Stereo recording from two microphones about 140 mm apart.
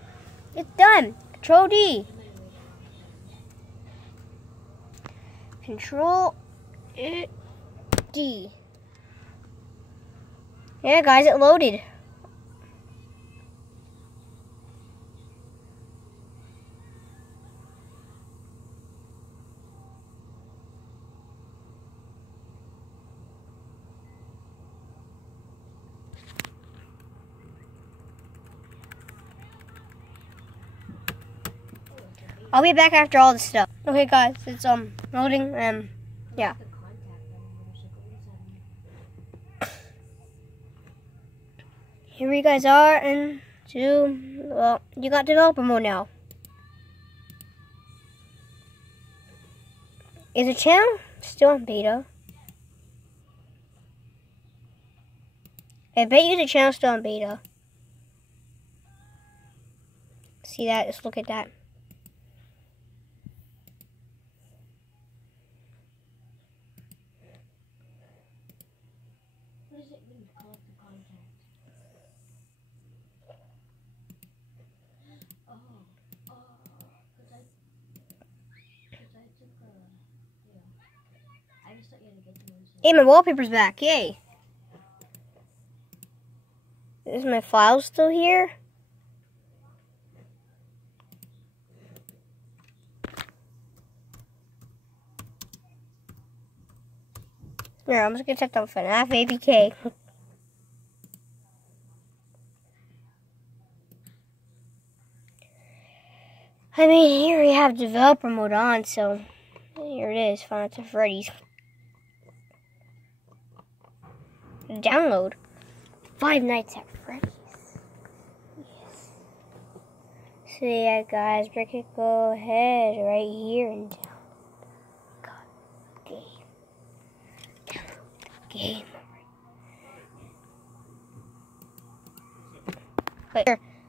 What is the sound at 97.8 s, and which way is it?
A woman's voice, 20° left (ahead or behind).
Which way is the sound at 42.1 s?
Centre (ahead or behind).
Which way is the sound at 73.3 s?
15° left (ahead or behind).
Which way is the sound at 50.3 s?
15° left (ahead or behind).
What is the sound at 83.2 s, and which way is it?
A woman's voice, centre (ahead or behind).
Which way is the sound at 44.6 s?
5° left (ahead or behind).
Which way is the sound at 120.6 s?
10° right (ahead or behind).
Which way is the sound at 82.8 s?
10° left (ahead or behind).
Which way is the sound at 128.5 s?
5° right (ahead or behind).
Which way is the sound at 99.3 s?
20° right (ahead or behind).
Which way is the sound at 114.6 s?
Centre (ahead or behind).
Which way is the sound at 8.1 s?
25° right (ahead or behind).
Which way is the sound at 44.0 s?
15° right (ahead or behind).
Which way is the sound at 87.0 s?
15° left (ahead or behind).